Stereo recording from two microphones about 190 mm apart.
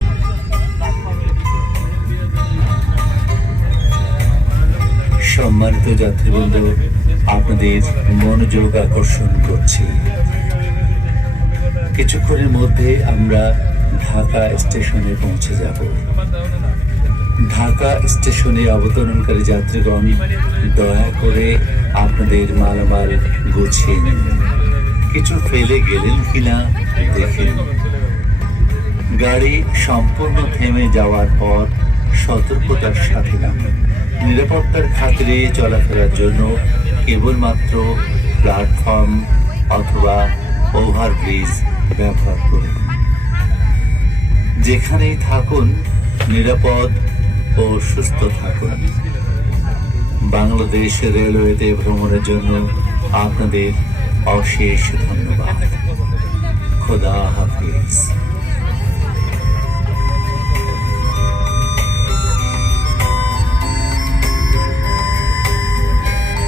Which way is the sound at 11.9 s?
65° right (ahead or behind).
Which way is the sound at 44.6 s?
65° right (ahead or behind).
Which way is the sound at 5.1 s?
65° right (ahead or behind).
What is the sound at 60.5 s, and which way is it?
Music, 65° right (ahead or behind).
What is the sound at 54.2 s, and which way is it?
Speech, 65° right (ahead or behind).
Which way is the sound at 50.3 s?
70° right (ahead or behind).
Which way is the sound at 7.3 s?
65° right (ahead or behind).